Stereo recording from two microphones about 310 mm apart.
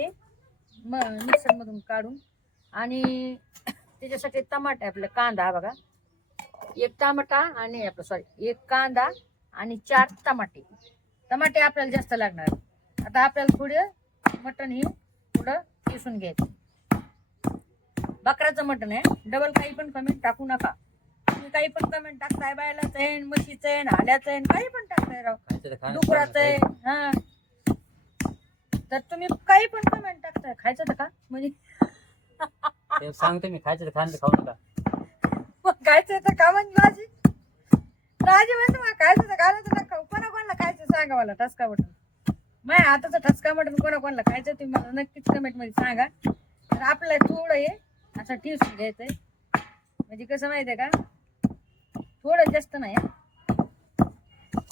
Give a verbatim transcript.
Mixer मधून काढून. आणि त्याच्यासाठी टमाटे आपलं कांदा बघा, एक टमाटा आणि आपलं सॉरी एक कांदा आणि चार टमाटे. टमाटे आपल्याला जास्त लागणार. आता आपल्याला थोडे मटण हे थोडं किसून घ्यायचं. बकऱ्याचं मटण आहे. डबल काही पण कमेंट टाकू नका. तुम्ही काही पण कमेंट टाकताय, बायलाचं आहे, म्हशीचं आहे, हाड्याचं आहे, काही पण टाकताय राव, डुकराचं आहे. हा तर तुम्ही काही पण कमेंट टाकताय. खायचं तर का म्हणजे सांगते मी, खायचं तर खायचं खाऊ नका. खायचं तर का म्हणजे माझी राजी म्हणजे मग खायचं तर खायचं तर नका. कोणा कोणाला खायचं सांगा मला. ठसका मटण माझ्या हाताचं ठसका मटण कोणा कोणाला खायचं तुम्ही मला नक्कीच कमेंट मध्ये सांगा. तर आपल्याला थोडं हे असं ठेवून घ्यायचंय. म्हणजे कसं माहितीये का, थोडं जास्त नाही.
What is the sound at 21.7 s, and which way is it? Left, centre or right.
Speech, centre.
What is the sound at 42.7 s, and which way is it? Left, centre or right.
Speech, centre.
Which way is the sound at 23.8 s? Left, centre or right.
Centre.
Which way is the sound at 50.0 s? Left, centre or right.
Centre.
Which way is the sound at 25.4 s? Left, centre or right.
Centre.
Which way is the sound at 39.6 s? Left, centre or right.
Centre.